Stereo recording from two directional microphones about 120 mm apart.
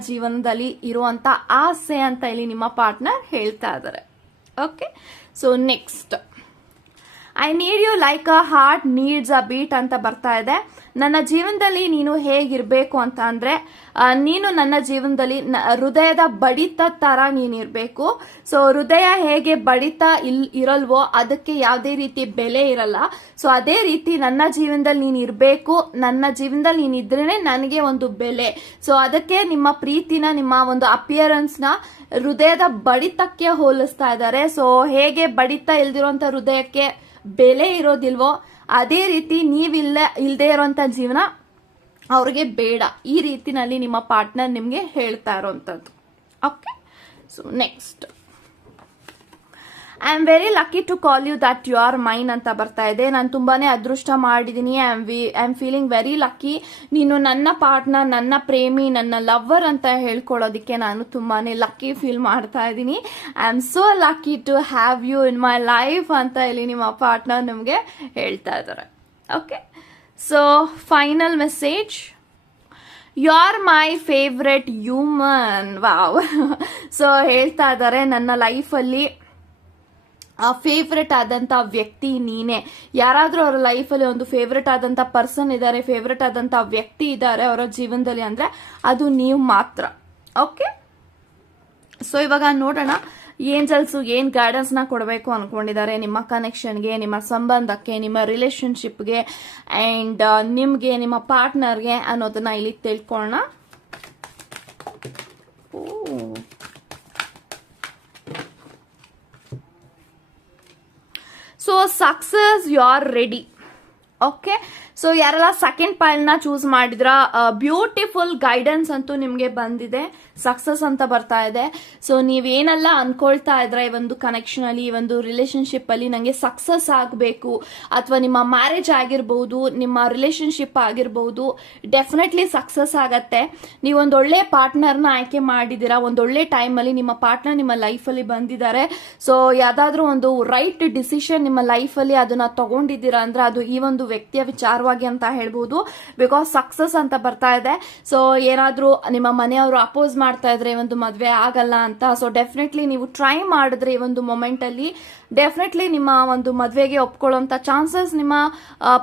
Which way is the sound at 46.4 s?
10° right (ahead or behind).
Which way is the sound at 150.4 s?
40° right (ahead or behind).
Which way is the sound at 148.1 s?
45° right (ahead or behind).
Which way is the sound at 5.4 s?
35° right (ahead or behind).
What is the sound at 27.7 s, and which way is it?
A woman's voice, 35° right (ahead or behind).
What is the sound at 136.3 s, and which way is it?
A woman's voice, 45° right (ahead or behind).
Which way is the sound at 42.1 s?
30° right (ahead or behind).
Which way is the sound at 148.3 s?
35° right (ahead or behind).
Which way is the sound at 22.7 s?
40° right (ahead or behind).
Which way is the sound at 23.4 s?
25° right (ahead or behind).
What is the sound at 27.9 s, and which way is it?
A woman's voice, 45° right (ahead or behind).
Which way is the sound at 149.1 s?
40° right (ahead or behind).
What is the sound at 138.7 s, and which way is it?
Speech, 35° right (ahead or behind).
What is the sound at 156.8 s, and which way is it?
Speech, 10° right (ahead or behind).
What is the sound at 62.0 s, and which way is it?
A woman's voice, 50° right (ahead or behind).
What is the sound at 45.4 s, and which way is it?
A woman's voice, 20° right (ahead or behind).